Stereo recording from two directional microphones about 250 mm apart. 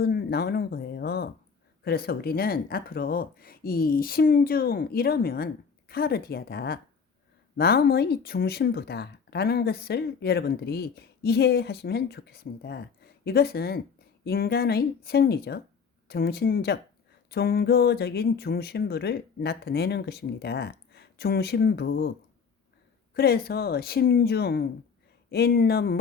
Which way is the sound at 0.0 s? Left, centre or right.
Left.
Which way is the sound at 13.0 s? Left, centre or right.
Left.